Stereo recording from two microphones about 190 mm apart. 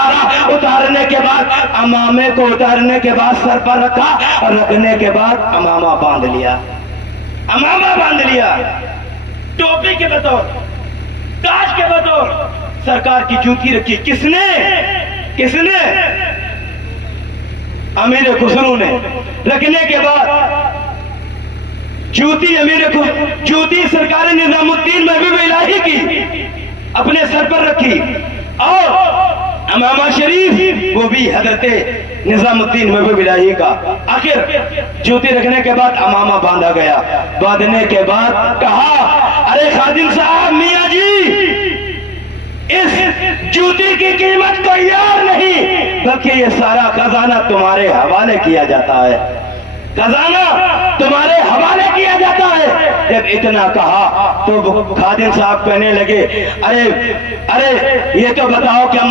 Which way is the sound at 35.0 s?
35° left (ahead or behind).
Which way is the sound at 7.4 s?
35° left (ahead or behind).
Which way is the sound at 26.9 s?
35° left (ahead or behind).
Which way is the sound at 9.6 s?
35° left (ahead or behind).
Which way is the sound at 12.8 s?
35° left (ahead or behind).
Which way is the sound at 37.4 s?
35° left (ahead or behind).